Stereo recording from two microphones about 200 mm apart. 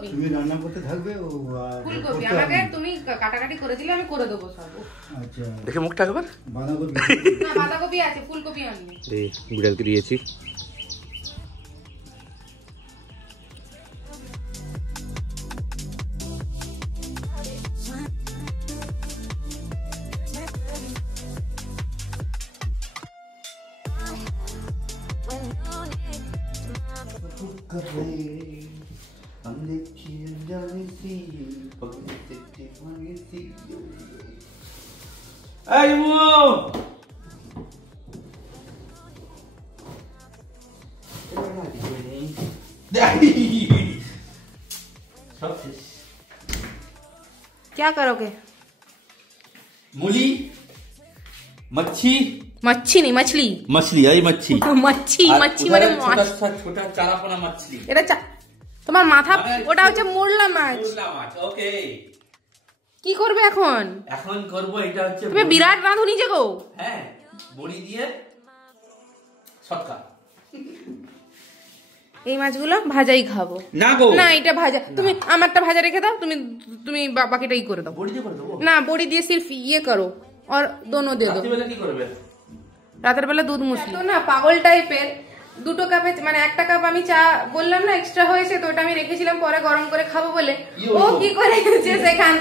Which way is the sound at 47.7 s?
10° right (ahead or behind).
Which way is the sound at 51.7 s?
25° right (ahead or behind).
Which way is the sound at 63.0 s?
25° right (ahead or behind).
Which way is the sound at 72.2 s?
10° right (ahead or behind).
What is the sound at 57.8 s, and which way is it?
A woman's voice, 15° right (ahead or behind).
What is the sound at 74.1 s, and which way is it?
A woman's voice, 5° right (ahead or behind).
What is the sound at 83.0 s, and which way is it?
A woman's voice, 10° right (ahead or behind).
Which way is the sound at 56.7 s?
60° right (ahead or behind).